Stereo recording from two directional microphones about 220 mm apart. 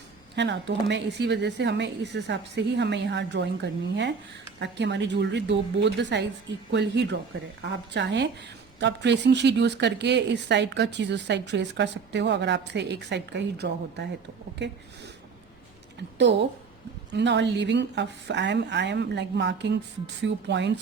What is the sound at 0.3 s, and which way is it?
Speech, 50° right (ahead or behind).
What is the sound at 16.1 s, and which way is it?
Speech, 55° right (ahead or behind).